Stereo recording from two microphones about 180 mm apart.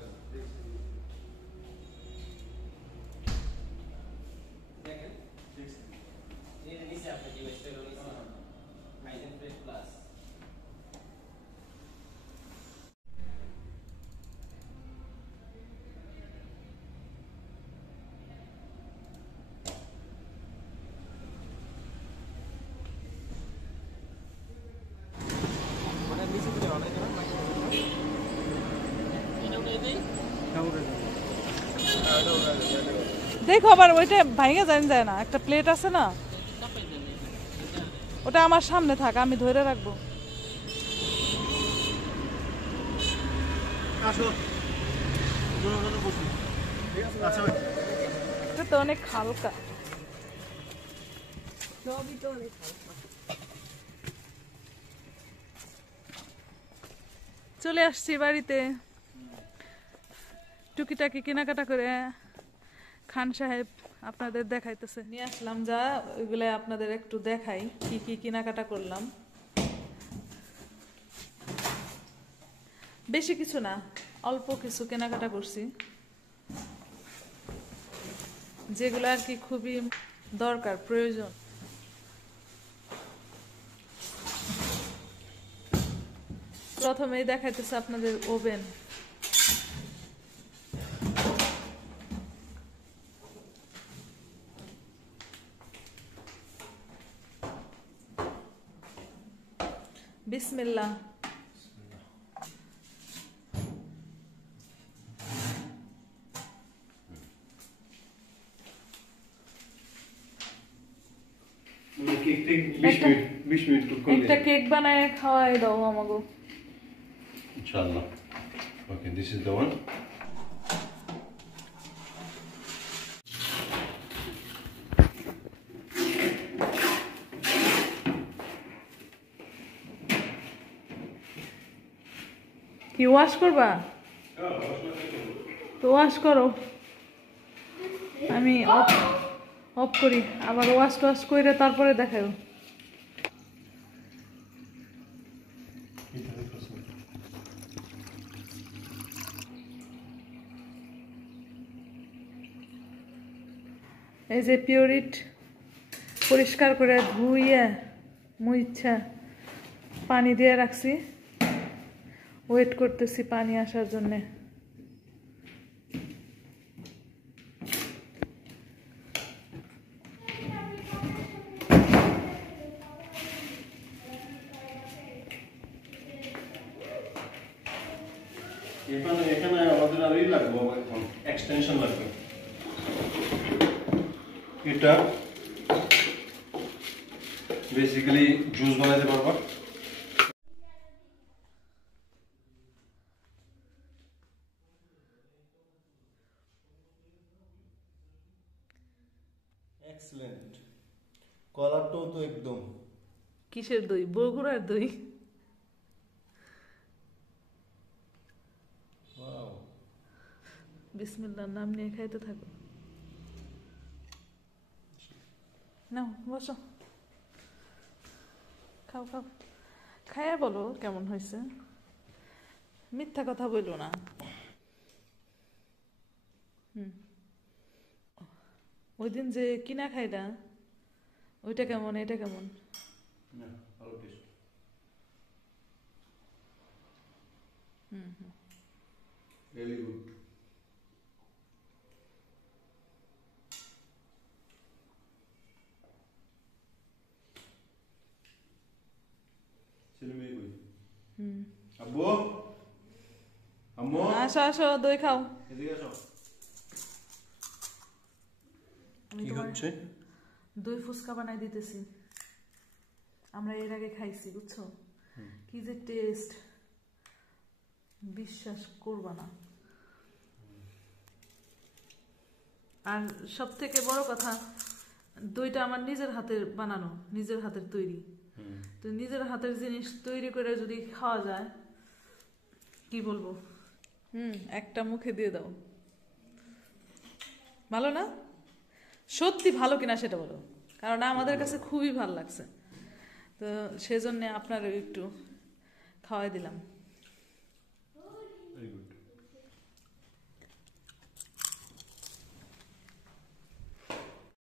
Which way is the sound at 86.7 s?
Centre (ahead or behind).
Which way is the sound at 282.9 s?
5° left (ahead or behind).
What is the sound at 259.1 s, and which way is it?
A woman's voice, 10° left (ahead or behind).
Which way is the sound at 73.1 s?
Centre (ahead or behind).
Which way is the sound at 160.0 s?
10° right (ahead or behind).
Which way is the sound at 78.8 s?
5° right (ahead or behind).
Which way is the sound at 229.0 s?
Centre (ahead or behind).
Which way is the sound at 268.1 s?
15° left (ahead or behind).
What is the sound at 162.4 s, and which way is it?
Speech, 10° right (ahead or behind).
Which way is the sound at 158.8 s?
10° right (ahead or behind).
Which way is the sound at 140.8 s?
15° right (ahead or behind).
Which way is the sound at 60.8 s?
Centre (ahead or behind).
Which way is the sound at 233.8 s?
Centre (ahead or behind).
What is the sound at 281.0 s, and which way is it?
Speech, 10° left (ahead or behind).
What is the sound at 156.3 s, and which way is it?
Speech, 10° right (ahead or behind).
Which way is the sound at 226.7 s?
Centre (ahead or behind).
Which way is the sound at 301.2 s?
30° left (ahead or behind).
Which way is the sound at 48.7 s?
5° left (ahead or behind).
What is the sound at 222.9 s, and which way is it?
A woman's voice, centre (ahead or behind).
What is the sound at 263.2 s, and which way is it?
A woman's voice, 15° left (ahead or behind).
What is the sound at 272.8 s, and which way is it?
A woman's voice, centre (ahead or behind).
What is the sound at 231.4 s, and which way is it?
A woman's voice, centre (ahead or behind).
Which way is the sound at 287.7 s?
Centre (ahead or behind).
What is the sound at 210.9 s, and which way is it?
A woman's voice, centre (ahead or behind).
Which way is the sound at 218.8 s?
Centre (ahead or behind).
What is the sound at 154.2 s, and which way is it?
Speech, 10° right (ahead or behind).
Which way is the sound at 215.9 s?
5° left (ahead or behind).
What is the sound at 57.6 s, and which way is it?
Speech, 5° right (ahead or behind).